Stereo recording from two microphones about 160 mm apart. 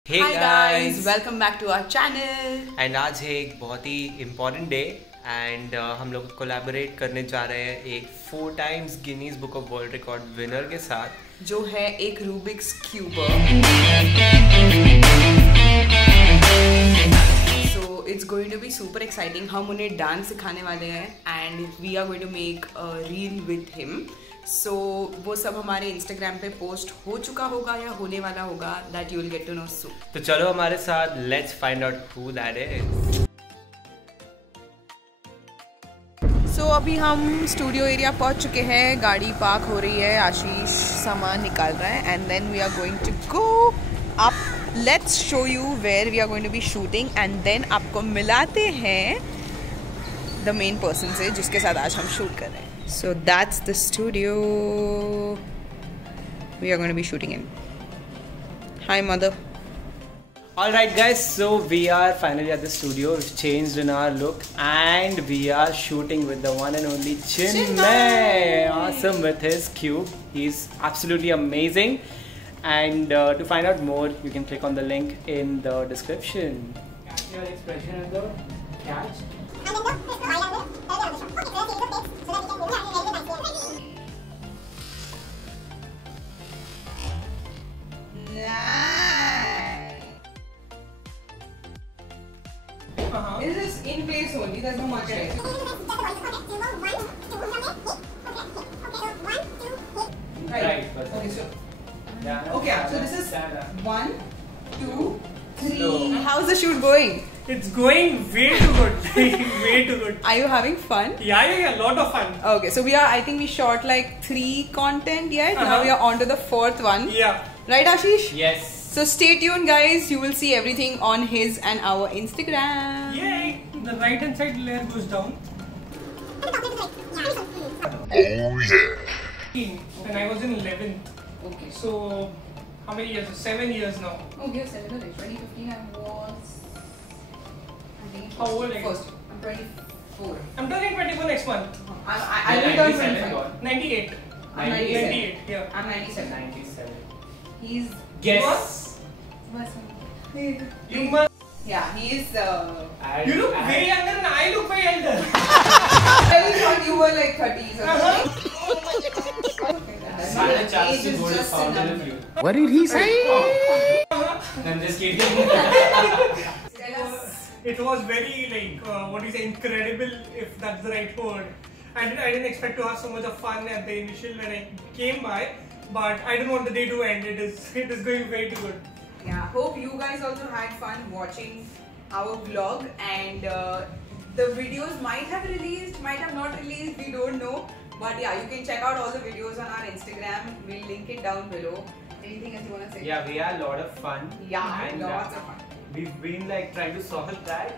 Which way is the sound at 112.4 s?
15° left (ahead or behind).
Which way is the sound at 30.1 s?
Centre (ahead or behind).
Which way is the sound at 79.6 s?
Centre (ahead or behind).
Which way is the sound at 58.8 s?
Centre (ahead or behind).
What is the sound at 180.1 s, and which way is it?
A man's voice, centre (ahead or behind).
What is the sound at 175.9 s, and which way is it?
A man's voice, centre (ahead or behind).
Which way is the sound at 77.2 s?
25° right (ahead or behind).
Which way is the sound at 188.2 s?
Centre (ahead or behind).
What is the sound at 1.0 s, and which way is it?
Speech, 15° right (ahead or behind).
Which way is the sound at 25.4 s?
10° right (ahead or behind).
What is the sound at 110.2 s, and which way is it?
Music, 15° left (ahead or behind).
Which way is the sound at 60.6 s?
5° left (ahead or behind).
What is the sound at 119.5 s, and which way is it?
A woman's voice, centre (ahead or behind).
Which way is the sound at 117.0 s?
20° right (ahead or behind).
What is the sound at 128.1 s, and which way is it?
A woman's voice, centre (ahead or behind).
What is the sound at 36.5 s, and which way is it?
A woman's voice, centre (ahead or behind).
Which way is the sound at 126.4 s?
5° right (ahead or behind).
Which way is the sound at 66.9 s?
5° left (ahead or behind).